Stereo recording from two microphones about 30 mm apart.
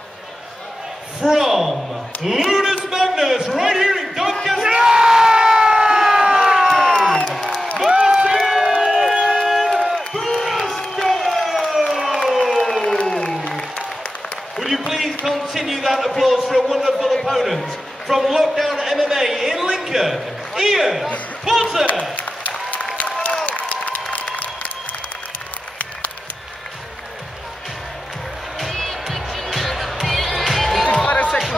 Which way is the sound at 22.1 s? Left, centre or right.
Left.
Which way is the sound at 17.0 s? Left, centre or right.
Centre.